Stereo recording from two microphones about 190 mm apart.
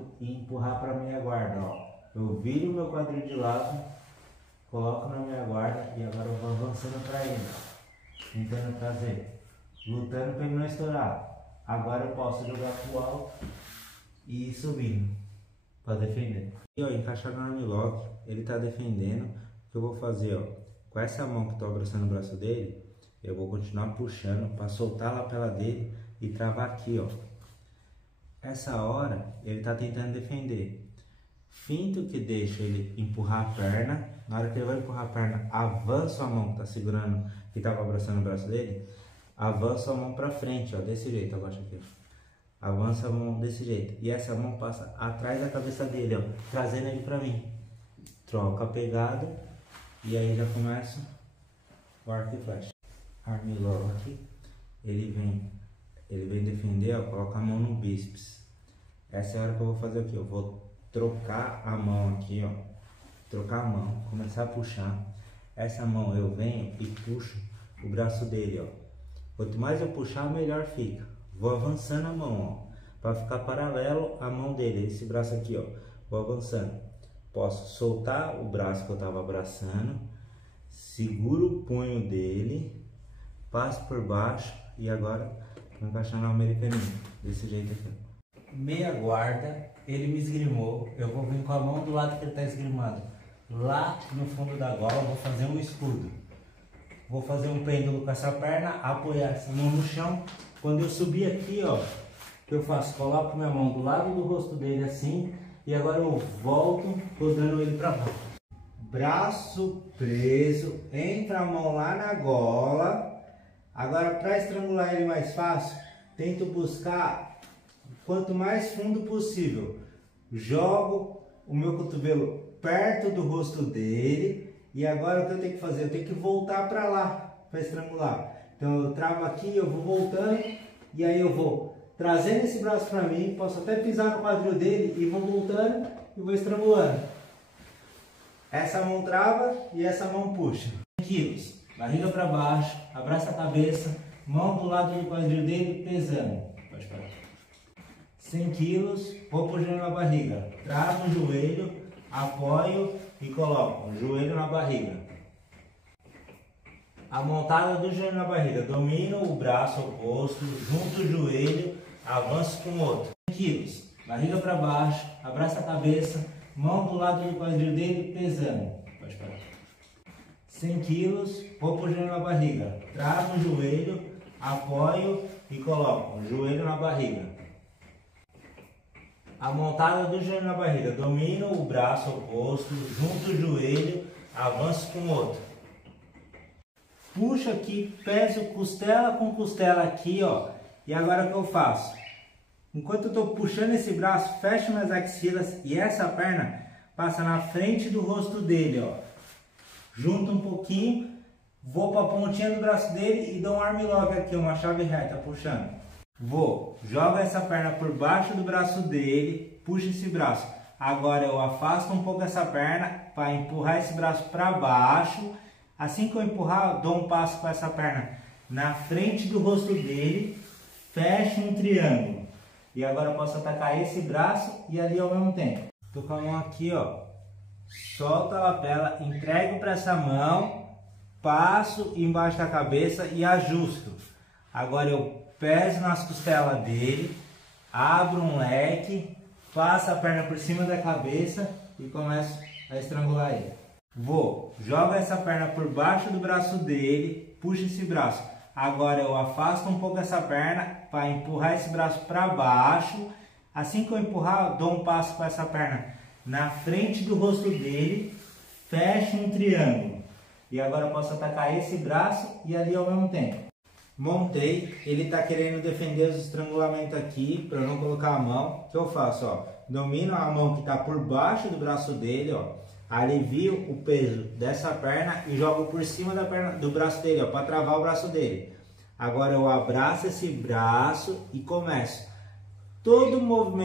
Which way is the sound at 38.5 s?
20° left (ahead or behind).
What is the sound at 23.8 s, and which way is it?
A man's voice, 25° left (ahead or behind).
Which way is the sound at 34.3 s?
20° left (ahead or behind).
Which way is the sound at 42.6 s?
25° left (ahead or behind).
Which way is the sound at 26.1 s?
20° left (ahead or behind).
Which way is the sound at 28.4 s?
20° left (ahead or behind).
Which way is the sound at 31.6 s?
25° left (ahead or behind).